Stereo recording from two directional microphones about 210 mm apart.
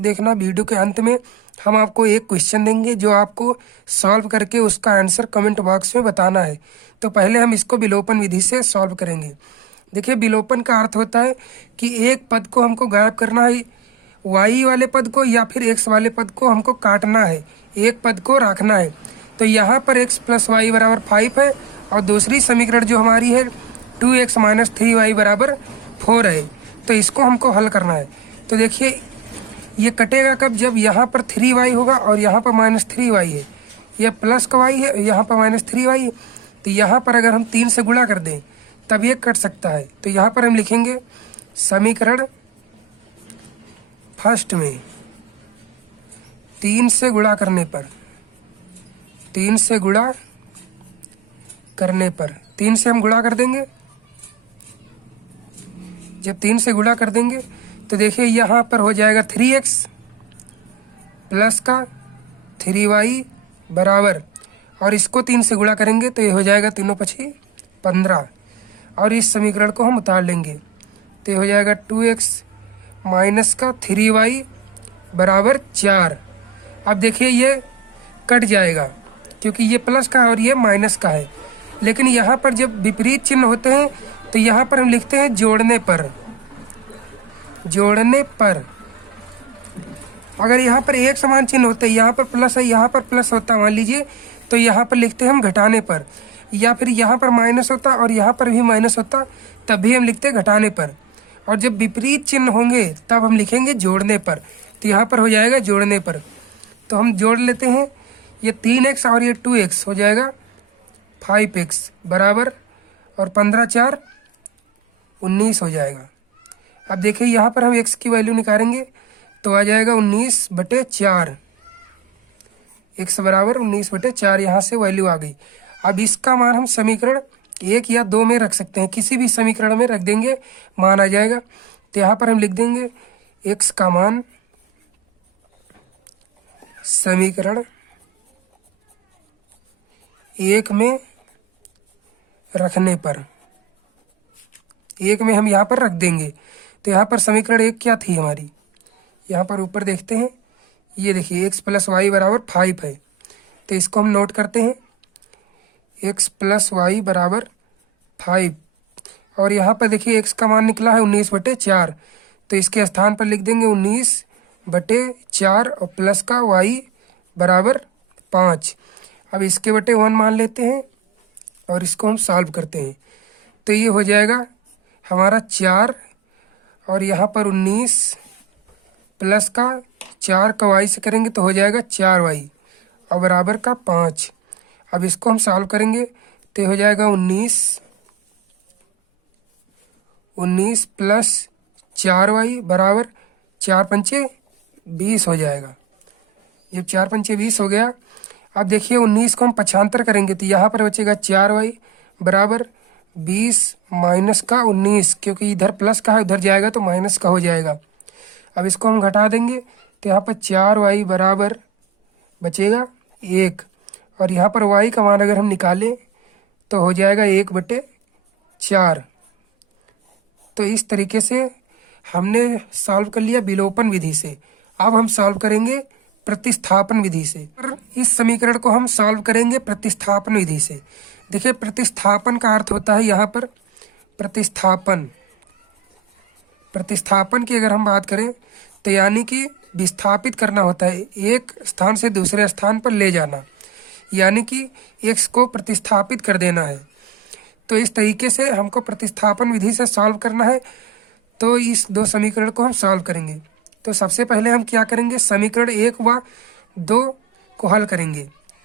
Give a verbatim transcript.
देखना वीडियो के अंत में हम आपको एक क्वेश्चन देंगे जो आपको सॉल्व करके उसका आंसर कमेंट बॉक्स में बताना है। तो पहले हम इसको विलोपन विधि से सॉल्व करेंगे। देखिए, विलोपन का अर्थ होता है कि एक पद को हमको गायब करना है, वाई वाले पद को या फिर एक्स वाले पद को हमको काटना है, एक पद को रखना है। तो यहाँ पर एक्स प्लस वाई बराबर फाइव है और दूसरी समीकरण जो हमारी है to x minus three Y बराबर फोर है। तो इसको हमको हल करना है। तो देखिए, ये कटेगा कब, जब यहाँ पर थ्री वाई होगा और यहाँ पर माइनस थ्री वाई है, यह प्लस का वाई है, यहाँ पर माइनस थ्री वाई है। तो यहाँ पर अगर हम तीन से गुणा कर दें तब ये कट सकता है। तो यहाँ पर हम लिखेंगे समीकरण फर्स्ट में तीन से गुणा करने पर तीन से गुणा करने पर तीन से हम गुणा कर देंगे। जब तीन से गुणा कर देंगे तो देखिए यहाँ पर हो जाएगा थ्री एक्स प्लस का थ्री वाई बराबर, और इसको तीन से गुणा करेंगे तो ये हो जाएगा तीनों पछी पंद्रह, और इस समीकरण को हम उतार लेंगे तो ये हो जाएगा टू एक्स माइनस का थ्री वाई बराबर चार। अब देखिए ये कट जाएगा क्योंकि ये प्लस का है और ये माइनस का है, लेकिन यहाँ पर जब विपरीत चिन्ह होते हैं तो यहाँ पर हम लिखते हैं जोड़ने पर जोड़ने पर अगर यहाँ पर एक समान चिन्ह होते हैं, यहाँ पर प्लस है यहाँ पर प्लस होता मान लीजिए, तो यहाँ पर लिखते हैं हम घटाने पर, या फिर यहाँ पर माइनस होता और यहाँ पर भी माइनस होता तब भी हम लिखते हैं घटाने पर, और जब विपरीत चिन्ह होंगे तब हम लिखेंगे जोड़ने पर। तो यहाँ पर हो जाएगा जोड़ने पर। तो हम जोड़ लेते हैं, ये तीन एक्स और ये टू एक्स हो जाएगा फाइव एक्स बराबर, और पंद्रह चार उन्नीस हो जाएगा। अब देखिए यहाँ पर हम एक्स की वैल्यू निकालेंगे तो आ जाएगा उन्नीस बटे चार, एक्स बराबर उन्नीस बटे चार, यहाँ से वैल्यू आ गई। अब इसका मान हम समीकरण एक या दो में रख सकते हैं, किसी भी समीकरण में रख देंगे मान आ जाएगा। तो यहाँ पर हम लिख देंगे एक्स का मान समीकरण एक में रखने पर, एक में हम यहाँ पर रख देंगे। तो यहाँ पर समीकरण एक क्या थी हमारी, यहाँ पर ऊपर देखते हैं, ये देखिए एक्स प्लस वाई बराबर फाइव है। तो इसको हम नोट करते हैं, एक्स प्लस वाई बराबर फाइव, और यहाँ पर देखिए एक्स का मान निकला है उन्नीस बटे चार। तो इसके स्थान पर लिख देंगे उन्नीस बटे चार और प्लस का वाई बराबर पाँच। अब इसके बटे वन मान लेते हैं और इसको हम सॉल्व करते हैं। तो ये हो जाएगा हमारा चार और यहाँ पर उन्नीस प्लस का चार का वाई से करेंगे तो हो जाएगा चार वाई और बराबर का पाँच। अब इसको हम सॉल्व करेंगे तो हो जाएगा उन्नीस उन्नीस प्लस चार वाई बराबर चार पंचे बीस हो जाएगा। जब चार पंचे बीस हो गया, अब देखिए उन्नीस को हम पक्षांतर करेंगे तो यहाँ पर बचेगा चार वाई बराबर बीस माइनस का उन्नीस, क्योंकि इधर प्लस का है उधर जाएगा तो माइनस का हो जाएगा। अब इसको हम घटा देंगे तो यहाँ पर चार वाई बराबर बचेगा एक, और यहाँ पर वाई का मान अगर हम निकालें तो हो जाएगा एक बटे चार। तो इस तरीके से हमने सॉल्व कर लिया विलोपन विधि से। अब हम सॉल्व करेंगे प्रतिस्थापन विधि से। इस समीकरण को हम सॉल्व करेंगे प्रतिस्थापन विधि से। देखिए प्रतिस्थापन का अर्थ होता है यहाँ पर प्रतिस्थापन प्रतिस्थापन की अगर हम बात करें तो यानी कि विस्थापित करना होता है, एक स्थान से दूसरे स्थान पर ले जाना, यानी कि एक्स को प्रतिस्थापित कर देना है। तो इस तरीके से हमको प्रतिस्थापन विधि से सॉल्व करना है। तो इस दो समीकरण को हम सॉल्व करेंगे। तो सबसे पहले हम क्या करेंगे, समीकरण एक व दो को हल करेंगे।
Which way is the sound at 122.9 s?
45° right (ahead or behind).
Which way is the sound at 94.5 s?
45° right (ahead or behind).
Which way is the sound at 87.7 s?
45° right (ahead or behind).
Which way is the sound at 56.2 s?
45° right (ahead or behind).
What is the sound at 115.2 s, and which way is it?
Speech, 45° right (ahead or behind).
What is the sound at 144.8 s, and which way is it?
Speech, 45° right (ahead or behind).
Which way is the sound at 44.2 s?
45° right (ahead or behind).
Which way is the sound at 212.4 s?
35° right (ahead or behind).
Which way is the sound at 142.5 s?
45° right (ahead or behind).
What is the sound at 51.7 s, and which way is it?
Speech, 40° right (ahead or behind).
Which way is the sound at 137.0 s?
45° right (ahead or behind).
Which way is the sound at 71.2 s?
45° right (ahead or behind).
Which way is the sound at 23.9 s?
45° right (ahead or behind).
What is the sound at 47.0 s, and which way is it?
A man's voice, 45° right (ahead or behind).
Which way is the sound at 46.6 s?
45° right (ahead or behind).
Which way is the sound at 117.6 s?
45° right (ahead or behind).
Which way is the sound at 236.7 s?
40° right (ahead or behind).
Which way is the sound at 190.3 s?
45° right (ahead or behind).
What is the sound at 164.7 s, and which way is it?
Speech, 45° right (ahead or behind).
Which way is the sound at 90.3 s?
45° right (ahead or behind).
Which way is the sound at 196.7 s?
40° right (ahead or behind).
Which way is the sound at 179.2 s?
45° right (ahead or behind).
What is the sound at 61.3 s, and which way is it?
A man's voice, 45° right (ahead or behind).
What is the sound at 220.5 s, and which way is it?
Speech, 35° right (ahead or behind).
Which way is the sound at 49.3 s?
45° right (ahead or behind).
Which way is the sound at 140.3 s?
45° right (ahead or behind).